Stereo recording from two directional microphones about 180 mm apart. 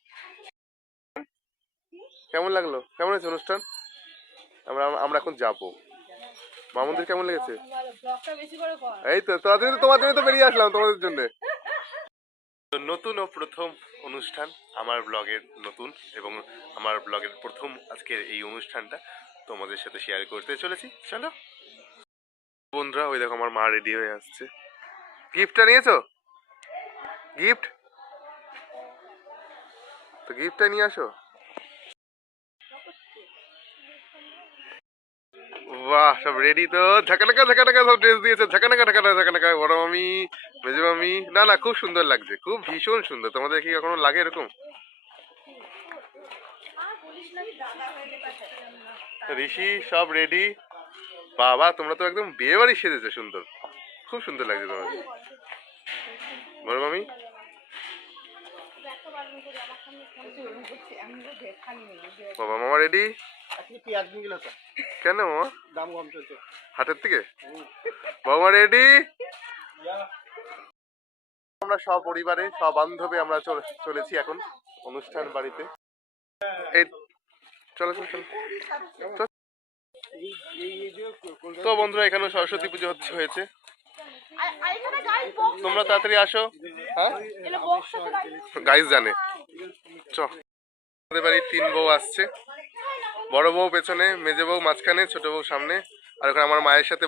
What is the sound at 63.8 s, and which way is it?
Speech, 40° right (ahead or behind).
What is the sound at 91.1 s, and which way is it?
A man's voice, 15° right (ahead or behind).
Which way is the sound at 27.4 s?
10° right (ahead or behind).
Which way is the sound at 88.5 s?
10° right (ahead or behind).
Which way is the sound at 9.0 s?
15° right (ahead or behind).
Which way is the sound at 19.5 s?
10° right (ahead or behind).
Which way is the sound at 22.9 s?
Centre (ahead or behind).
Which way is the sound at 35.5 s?
20° right (ahead or behind).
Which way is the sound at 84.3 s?
20° right (ahead or behind).